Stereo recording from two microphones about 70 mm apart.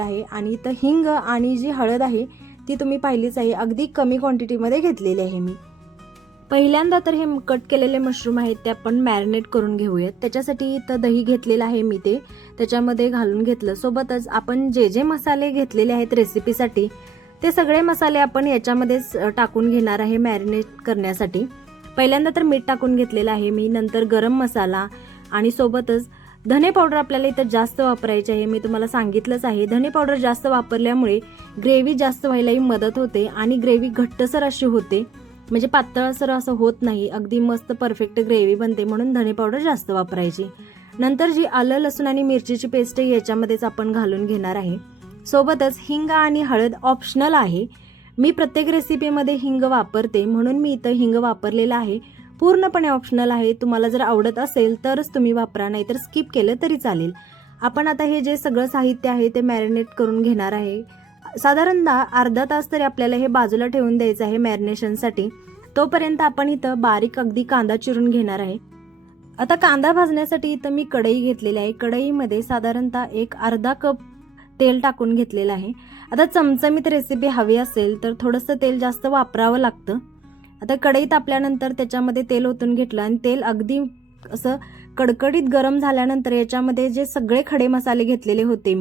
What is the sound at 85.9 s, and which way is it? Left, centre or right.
A woman's voice, right.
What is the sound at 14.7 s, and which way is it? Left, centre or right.
Speech, right.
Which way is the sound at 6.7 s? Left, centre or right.
Right.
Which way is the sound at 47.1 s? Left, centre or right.
Right.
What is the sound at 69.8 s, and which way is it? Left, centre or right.
A woman's voice, right.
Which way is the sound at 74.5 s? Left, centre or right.
Right.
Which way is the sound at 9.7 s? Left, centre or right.
Right.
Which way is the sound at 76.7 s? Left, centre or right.
Right.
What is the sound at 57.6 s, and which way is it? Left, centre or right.
A woman's voice, right.